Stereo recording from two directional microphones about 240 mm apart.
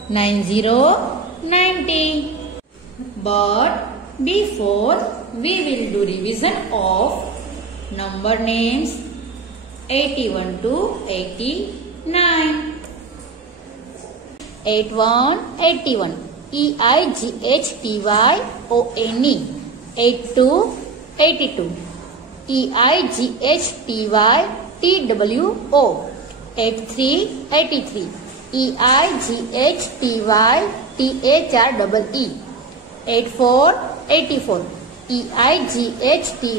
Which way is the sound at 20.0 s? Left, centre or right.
Centre.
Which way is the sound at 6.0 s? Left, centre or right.
Left.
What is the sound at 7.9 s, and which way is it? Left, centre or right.
A woman's voice, left.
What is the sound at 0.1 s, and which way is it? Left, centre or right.
A woman's voice, left.